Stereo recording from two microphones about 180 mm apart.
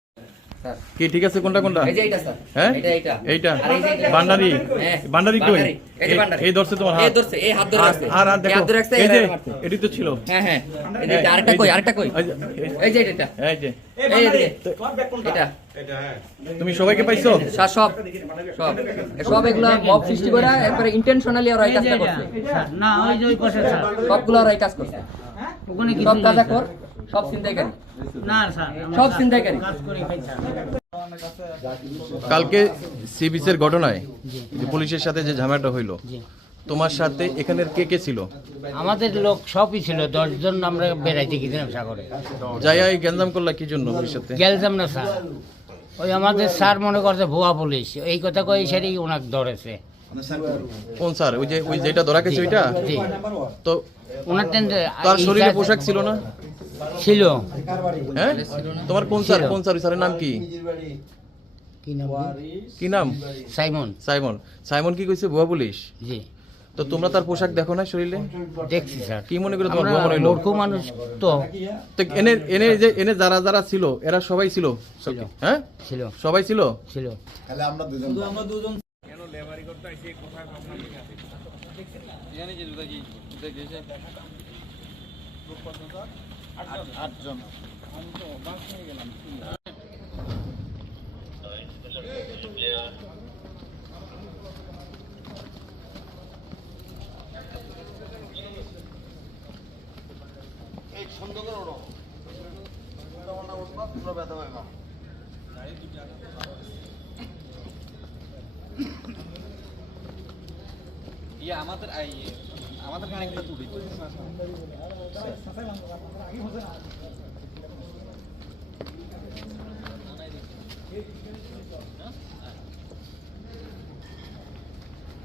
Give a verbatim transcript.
কি ঠিক আছে কোনটা কোনটা এই যে এইটা স্যার হ্যাঁ এটা এইটা এইটা আর এই যে বান্ডারি বান্ডারি কই এই যে বান্ডারি এই ধরছে তোমার হাত এই ধরছে এই হাত ধরে আছে আর আর দেখো এই যে এডি তো ছিল হ্যাঁ হ্যাঁ এই আরেকটা কই আরেকটা কই এই যে এটা এই যে এই যে এটা এটা হ্যাঁ তুমি সবাইকে পাইছো সব সব সব সব এগুলা মব সৃষ্টি করে এরপরে ইন্টেনশনালি ওরা এই কাজটা করছে না ওই যে ওই পাশে স্যার সবগুলো ওরা এই কাজ করছে ওখানে কি সব কাজ কর সব চিন্তাইকারী না স্যার সব চিন্তাইকারী কাজ করে খাইছে কালকে সি বিচের ঘটনায় যে পুলিশের সাথে যে ঝামেলাটা হইলো তোমার সাথে এখানের কে কে ছিল আমাদের লোক সবই ছিল দশ জন আমরা বেড়াইতে গিয়েছিলাম সাগরে যাইয়া এই গ্যাঞ্জাম করলা কি জন্য পুলিশের সাথে গ্যাঞ্জাম না স্যার ওই আমাদের স্যার মনে করছে ভুয়া পুলিশ এই কথা কই সেটাই ওনাকে ধরেছে কোন স্যার ওই যে ওই যেটা ধরা গেছে ওইটা তো ওনার তার শরীরে পোশাক ছিল না ছিল হ্যাঁ তোমার কোন স্যার কোন স্যার স্যারের নাম কি কি নাম কি নাম সাইমন সাইমন সাইমন কি কইছে ভুয়া পুলিশ জি তো তোমরা তার পোশাক দেখো না শরীরে দেখছি স্যার কি মনে করে তোমার ভুয়া মনে হলো মূর্খ মানুষ তো তো এনে এনে যে এনে যারা যারা ছিল এরা সবাই ছিল হ্যাঁ ছিল সবাই ছিল ছিল তাহলে আমরা দুজন শুধু আমরা দুজন কেন লেবারি করতে আইছি কোথায় প্রবলেম আছে জানি যে দুটা কি দুটা গেছে গ্রুপ কত স্যার আট জন আমি তো বাস নিয়ে গেলাম সুন্দর করে ওড়ো তোমরা উঠবা পুরো ব্যথা হবে না গাড়ি দুটো ইয়া আমাদের আই আমাদের কানেক্টটা তুলি তো সাফাই লাগাবো আগে হচ্ছে না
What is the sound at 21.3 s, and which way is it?
Speech, 25° left (ahead or behind).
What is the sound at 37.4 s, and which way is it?
Speech, 15° right (ahead or behind).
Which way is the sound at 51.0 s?
Centre (ahead or behind).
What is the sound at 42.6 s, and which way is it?
A man's voice, centre (ahead or behind).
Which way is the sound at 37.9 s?
5° right (ahead or behind).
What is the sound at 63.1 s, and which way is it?
Speech, 25° left (ahead or behind).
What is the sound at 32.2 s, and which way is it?
A man's voice, centre (ahead or behind).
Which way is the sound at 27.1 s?
20° left (ahead or behind).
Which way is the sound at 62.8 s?
5° left (ahead or behind).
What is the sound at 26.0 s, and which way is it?
A man's voice, 30° left (ahead or behind).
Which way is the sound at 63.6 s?
5° right (ahead or behind).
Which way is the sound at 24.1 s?
25° left (ahead or behind).